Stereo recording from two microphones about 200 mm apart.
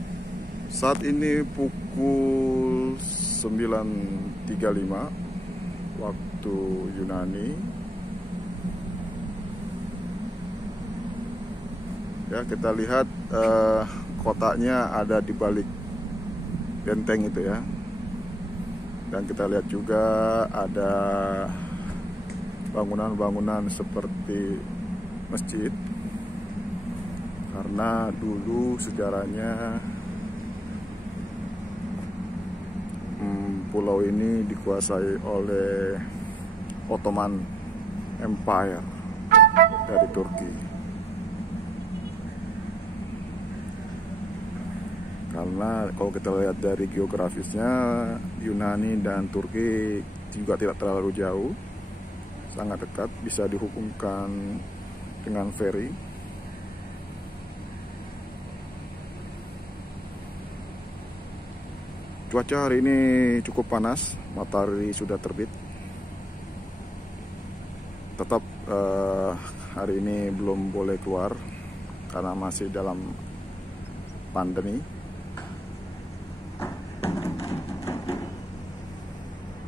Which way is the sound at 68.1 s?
5° left (ahead or behind).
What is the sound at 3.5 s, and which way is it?
A man's voice, 10° left (ahead or behind).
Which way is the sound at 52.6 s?
5° left (ahead or behind).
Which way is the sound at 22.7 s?
5° left (ahead or behind).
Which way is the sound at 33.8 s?
10° left (ahead or behind).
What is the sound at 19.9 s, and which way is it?
Mantra, 5° left (ahead or behind).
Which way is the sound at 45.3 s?
5° left (ahead or behind).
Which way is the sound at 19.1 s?
5° left (ahead or behind).